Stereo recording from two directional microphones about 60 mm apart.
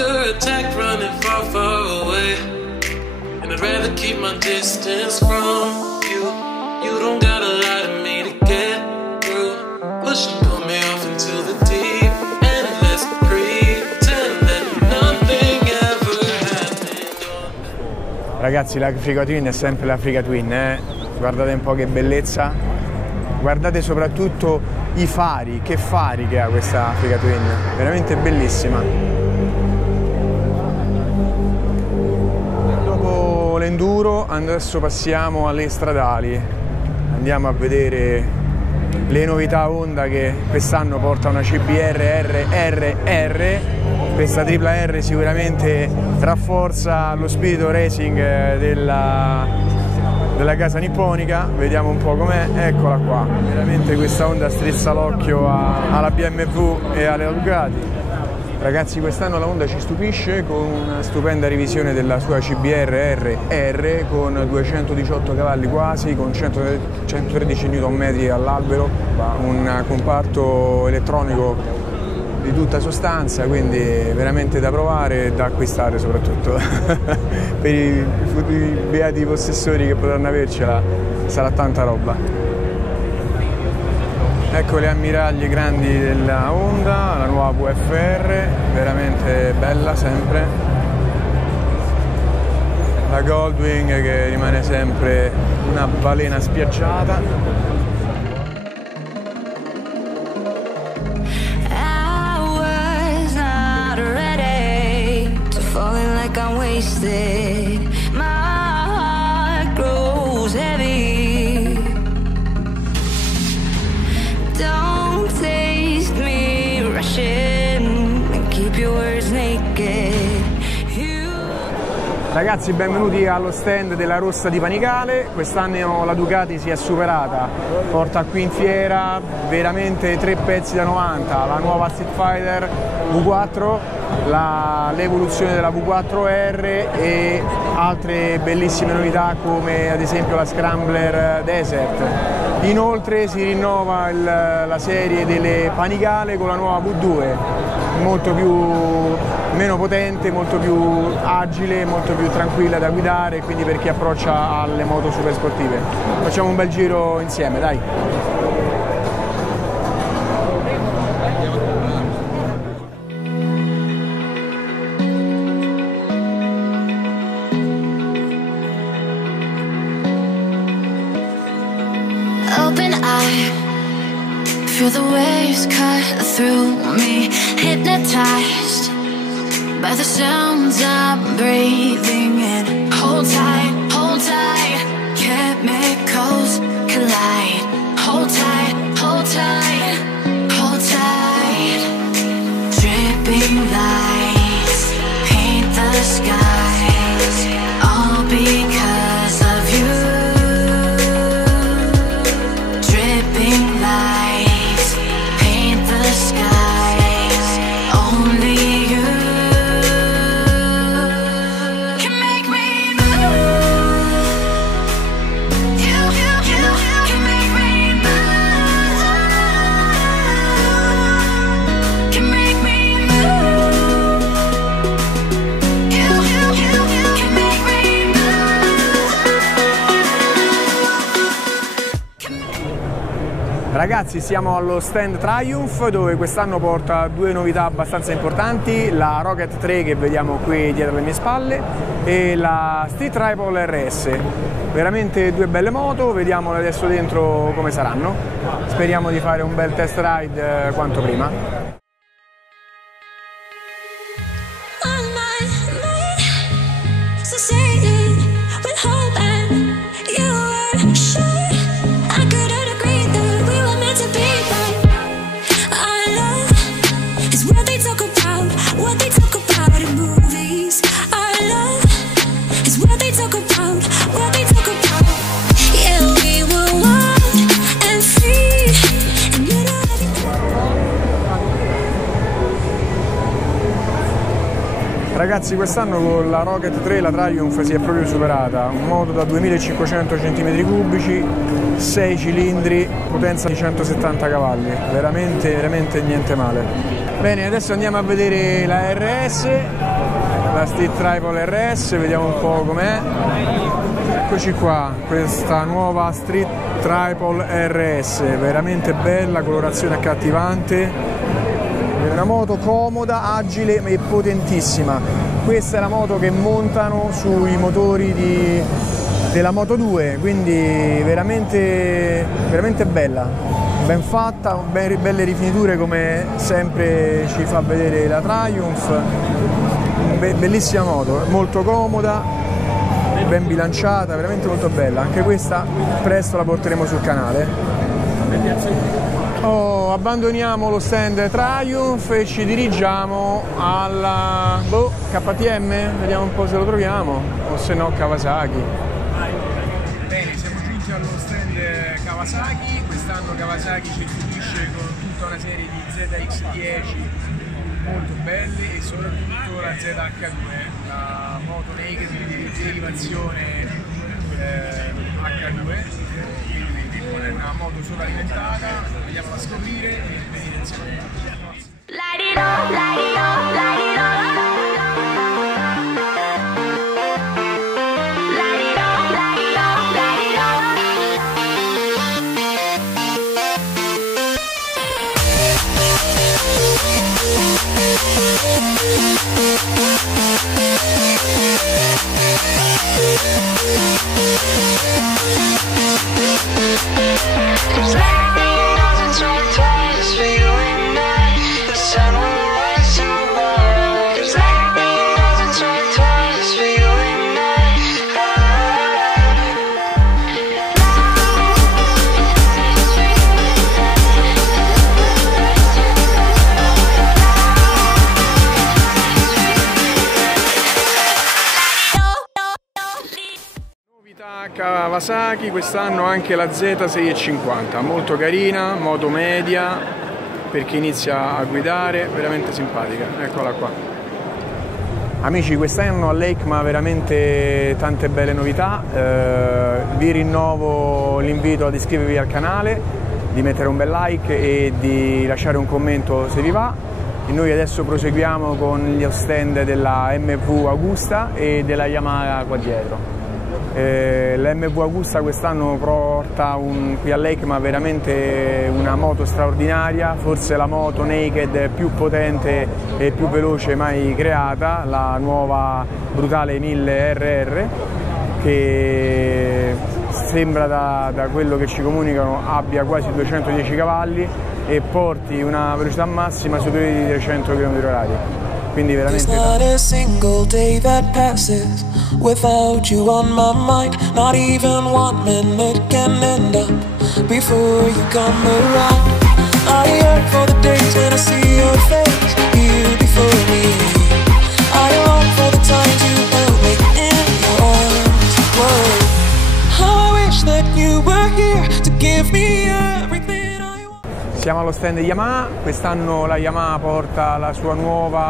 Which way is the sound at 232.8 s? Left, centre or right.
Centre.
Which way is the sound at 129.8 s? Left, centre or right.
Centre.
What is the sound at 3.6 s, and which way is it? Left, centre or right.
Music, centre.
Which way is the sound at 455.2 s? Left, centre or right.
Left.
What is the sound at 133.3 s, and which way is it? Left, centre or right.
Speech, centre.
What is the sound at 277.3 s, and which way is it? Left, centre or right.
Music, centre.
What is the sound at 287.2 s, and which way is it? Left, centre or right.
Speech, centre.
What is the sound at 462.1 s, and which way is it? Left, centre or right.
Speech, centre.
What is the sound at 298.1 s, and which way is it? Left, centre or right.
Speech, centre.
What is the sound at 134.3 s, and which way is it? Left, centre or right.
Speech, centre.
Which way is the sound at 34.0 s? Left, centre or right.
Centre.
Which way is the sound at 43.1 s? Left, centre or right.
Centre.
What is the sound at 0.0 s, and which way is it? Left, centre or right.
Music, centre.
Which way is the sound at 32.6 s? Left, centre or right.
Centre.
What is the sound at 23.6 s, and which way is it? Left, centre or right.
Speech, centre.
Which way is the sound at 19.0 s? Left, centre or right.
Centre.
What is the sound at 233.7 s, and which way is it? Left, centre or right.
A man's voice, centre.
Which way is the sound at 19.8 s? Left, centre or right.
Centre.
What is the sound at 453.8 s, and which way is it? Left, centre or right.
Speech, left.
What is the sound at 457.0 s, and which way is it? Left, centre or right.
Speech, centre.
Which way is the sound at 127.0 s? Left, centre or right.
Right.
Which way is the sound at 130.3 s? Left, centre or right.
Centre.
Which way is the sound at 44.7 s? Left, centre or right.
Centre.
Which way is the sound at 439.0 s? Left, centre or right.
Centre.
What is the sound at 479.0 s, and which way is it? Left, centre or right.
Music, centre.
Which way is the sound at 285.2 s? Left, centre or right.
Centre.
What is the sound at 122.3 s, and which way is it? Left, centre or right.
Speech, centre.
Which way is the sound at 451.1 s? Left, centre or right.
Left.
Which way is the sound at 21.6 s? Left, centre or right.
Centre.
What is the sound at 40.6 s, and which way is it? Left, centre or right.
Speech, centre.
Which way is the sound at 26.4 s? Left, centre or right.
Centre.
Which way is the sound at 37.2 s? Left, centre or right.
Centre.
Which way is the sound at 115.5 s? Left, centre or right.
Centre.